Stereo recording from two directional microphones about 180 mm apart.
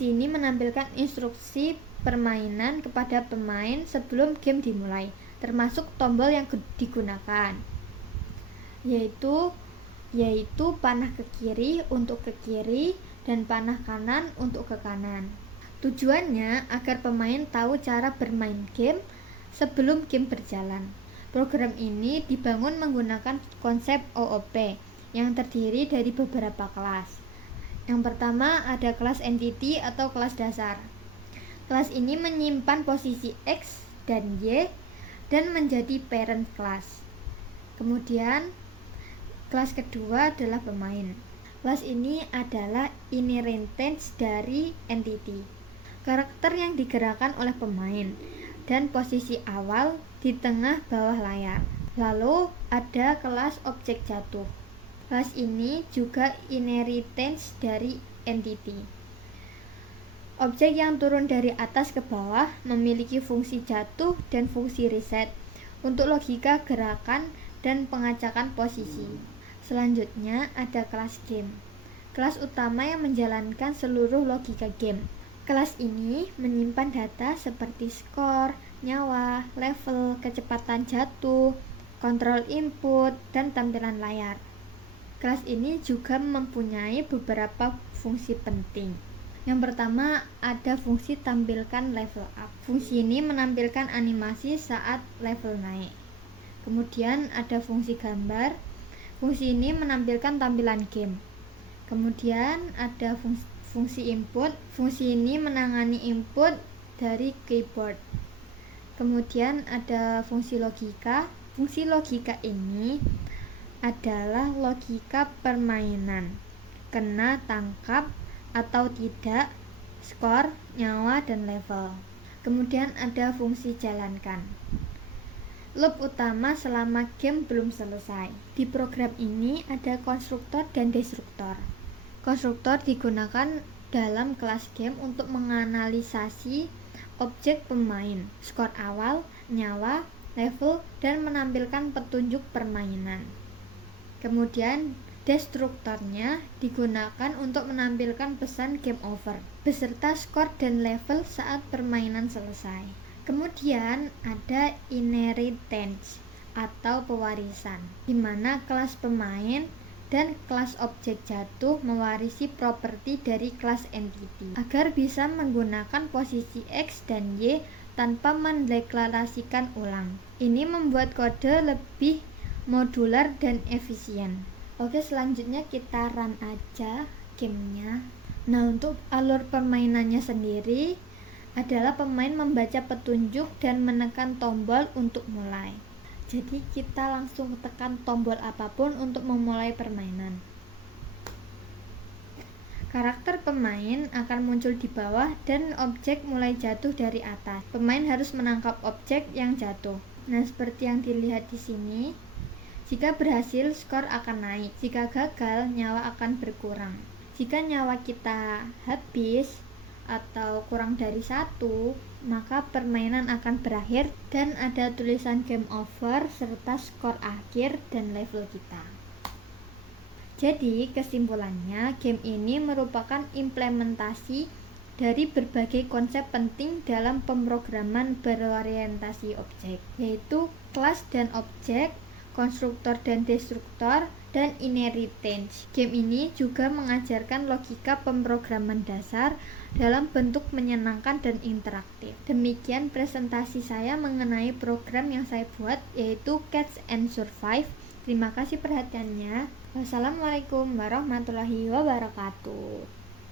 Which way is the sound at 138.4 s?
45° right (ahead or behind).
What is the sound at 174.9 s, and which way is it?
A woman's voice, 45° right (ahead or behind).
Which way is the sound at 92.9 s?
45° right (ahead or behind).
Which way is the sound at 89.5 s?
45° right (ahead or behind).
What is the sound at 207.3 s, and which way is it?
A woman's voice, 45° right (ahead or behind).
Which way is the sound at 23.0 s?
45° right (ahead or behind).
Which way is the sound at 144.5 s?
50° right (ahead or behind).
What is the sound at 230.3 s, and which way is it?
Speech, 45° right (ahead or behind).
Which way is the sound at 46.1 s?
45° right (ahead or behind).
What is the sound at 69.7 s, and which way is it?
Speech, 45° right (ahead or behind).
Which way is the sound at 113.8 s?
50° right (ahead or behind).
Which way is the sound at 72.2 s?
45° right (ahead or behind).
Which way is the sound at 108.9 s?
50° right (ahead or behind).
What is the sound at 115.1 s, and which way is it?
A woman's voice, 50° right (ahead or behind).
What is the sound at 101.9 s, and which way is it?
A woman's voice, 45° right (ahead or behind).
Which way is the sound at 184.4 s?
40° right (ahead or behind).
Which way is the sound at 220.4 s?
45° right (ahead or behind).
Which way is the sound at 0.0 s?
45° right (ahead or behind).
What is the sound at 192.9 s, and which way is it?
Speech, 50° right (ahead or behind).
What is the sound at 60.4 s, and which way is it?
A woman's voice, 45° right (ahead or behind).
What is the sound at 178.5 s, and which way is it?
A woman's voice, 45° right (ahead or behind).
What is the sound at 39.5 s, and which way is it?
A woman's voice, 45° right (ahead or behind).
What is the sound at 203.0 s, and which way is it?
Speech, 45° right (ahead or behind).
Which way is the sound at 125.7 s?
50° right (ahead or behind).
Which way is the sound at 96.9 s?
45° right (ahead or behind).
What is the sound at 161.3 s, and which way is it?
A woman's voice, 45° right (ahead or behind).